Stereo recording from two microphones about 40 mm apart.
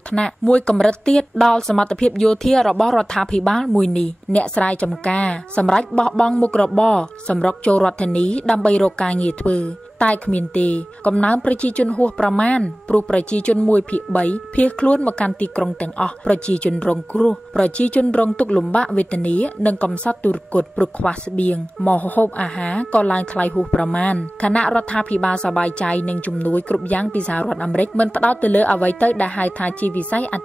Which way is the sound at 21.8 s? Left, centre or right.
Left.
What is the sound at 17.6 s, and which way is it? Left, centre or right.
A woman's voice, left.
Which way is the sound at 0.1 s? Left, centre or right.
Left.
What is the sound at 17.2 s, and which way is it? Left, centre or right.
Speech, centre.